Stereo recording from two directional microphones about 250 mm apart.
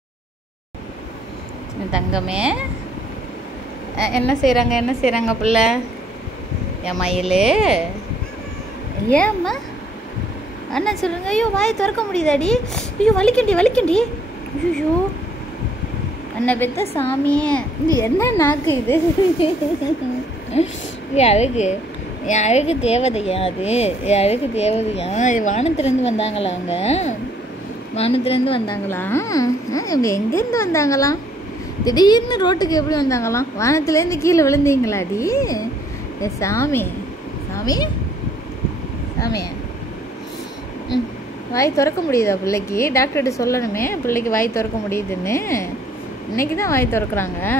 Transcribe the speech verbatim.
தங்கமே என்ன செய்கிறாங்க என்ன செய்கிறாங்க பிள்ளை? என் மயிலே ஏம்மா அண்ணா சொல்லுங்க. ஐயோ வாயை திறக்க முடியுதாடி? ஐயோ வலிக்கண்டி வலிக்கண்டி. ஐயோ அண்ணா பெத்த சாமியே, இது என்ன நாக்கு இது? என் அழகு என் அழகு தேவதையா? அது என் அழகு தேவதையா? வானத்துலேருந்து வந்தாங்களா? அவங்க வானத்துலேருந்து வந்தாங்களா? இவங்க எங்கேருந்து வந்தாங்களாம்? திடீர்னு ரோட்டுக்கு எப்படி வந்தாங்களாம்? வானத்துலேருந்து கீழே விழுந்தீங்களாடி? ஏ சாமி சாமி சாமி. ம் வாய் திறக்க முடியுதா பிள்ளைக்கு? டாக்டர்கிட்ட சொல்லணுமே பிள்ளைக்கு வாய் திறக்க முடியுதுன்னு. இன்னைக்கு தான் வாய் திறக்கிறாங்க.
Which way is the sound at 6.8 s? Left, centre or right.
Centre.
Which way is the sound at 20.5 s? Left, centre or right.
Left.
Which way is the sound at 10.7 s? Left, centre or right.
Centre.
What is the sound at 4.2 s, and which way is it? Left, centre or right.
A woman's voice, centre.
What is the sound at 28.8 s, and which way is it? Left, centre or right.
A woman's voice, centre.